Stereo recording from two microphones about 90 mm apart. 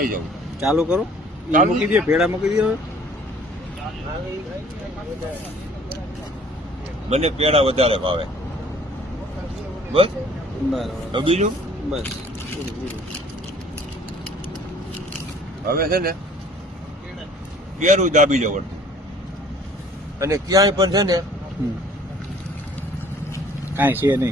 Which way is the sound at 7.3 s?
90° right.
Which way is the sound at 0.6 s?
5° right (ahead or behind).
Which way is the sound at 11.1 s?
70° right (ahead or behind).